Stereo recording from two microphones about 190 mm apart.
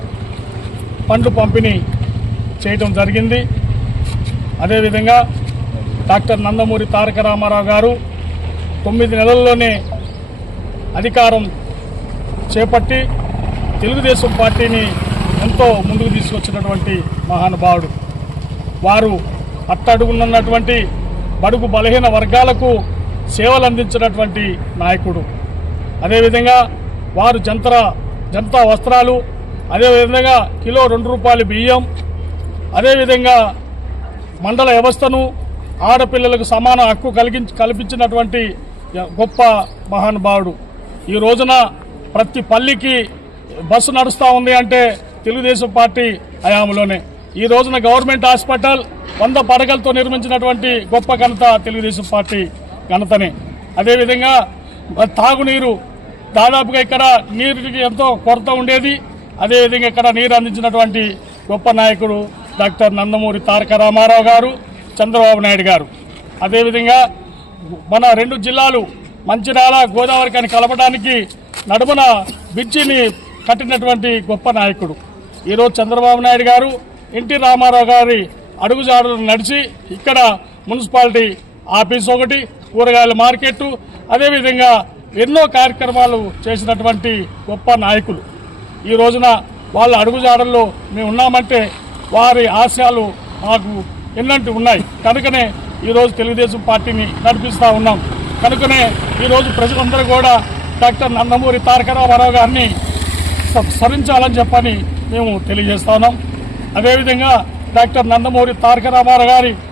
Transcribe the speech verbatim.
పండ్లు పంపిణీ చేయడం జరిగింది. అదేవిధంగా డాక్టర్ నందమూరి తారక రామారావు గారు తొమ్మిది నెలల్లోనే అధికారం చేపట్టి తెలుగుదేశం పార్టీని ఎంతో ముందుకు తీసుకొచ్చినటువంటి మహానుభావుడు. వారు అట్టడుగున్నటువంటి బడుగు బలహీన వర్గాలకు సేవలు అందించినటువంటి నాయకుడు. అదేవిధంగా వారు జంతర జనతా వస్త్రాలు, అదేవిధంగా కిలో రెండు రూపాయల బియ్యం, అదేవిధంగా మండల వ్యవస్థను ఆడపిల్లలకు సమాన హక్కు కలిగించి కల్పించినటువంటి గొప్ప మహానుభావుడు. ఈ రోజున ప్రతి పల్లికి బస్సు నడుస్తూ ఉంది అంటే తెలుగుదేశం పార్టీ హయాంలోనే. ఈ రోజున గవర్నమెంట్ హాస్పిటల్ వంద పడకలతో నిర్మించినటువంటి గొప్ప ఘనత తెలుగుదేశం పార్టీ ఘనతనే. అదేవిధంగా తాగునీరు దాదాపుగా ఇక్కడ నీరుకి ఎంతో కొరత ఉండేది. అదేవిధంగా ఇక్కడ నీరు అందించినటువంటి గొప్ప నాయకుడు డాక్టర్ నందమూరి తారక రామారావు గారు, చంద్రబాబు నాయుడు గారు. అదేవిధంగా మన రెండు జిల్లాలు మంచిర్యాల గోదావరి కాని కలపడానికి నడుమన బ్రిడ్జిని కట్టినటువంటి గొప్ప నాయకుడు. ఈరోజు చంద్రబాబు నాయుడు గారు ఎన్టీ రామారావు గారి అడుగుజాడలను నడిచి ఇక్కడ మున్సిపాలిటీ ఆఫీస్ ఒకటి, కూరగాయల మార్కెట్టు, అదేవిధంగా ఎన్నో కార్యక్రమాలు చేసినటువంటి గొప్ప నాయకులు. ఈ రోజున వాళ్ళ అడుగుజాడల్లో మేము ఉన్నామంటే వారి ఆశయాలు మాకు ఎన్నంటి ఉన్నాయి. కనుకనే ఈరోజు తెలుగుదేశం పార్టీని నడిపిస్తూ ఉన్నాం. కనుకనే ఈరోజు ప్రజలందరూ కూడా డాక్టర్ నందమూరి తారక రామారావు గారిని స్మరించాలని చెప్పని మేము తెలియజేస్తా ఉన్నాం. అదేవిధంగా డాక్టర్ నందమూరి తారక రామారావు గారి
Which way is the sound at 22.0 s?
Centre (ahead or behind).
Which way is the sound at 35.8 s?
Centre (ahead or behind).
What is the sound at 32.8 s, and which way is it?
A man's voice, centre (ahead or behind).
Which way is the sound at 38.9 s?
Centre (ahead or behind).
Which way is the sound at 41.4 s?
Centre (ahead or behind).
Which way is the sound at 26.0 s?
Centre (ahead or behind).